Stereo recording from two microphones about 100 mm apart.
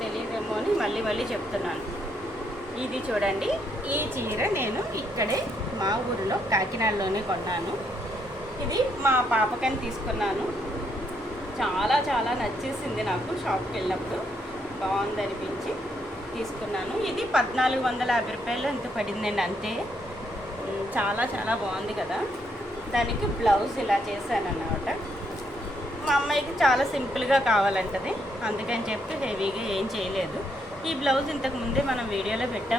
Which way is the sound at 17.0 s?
5° right (ahead or behind).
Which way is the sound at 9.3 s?
5° right (ahead or behind).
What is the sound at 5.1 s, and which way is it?
A woman's voice, 35° right (ahead or behind).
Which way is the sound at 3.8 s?
20° right (ahead or behind).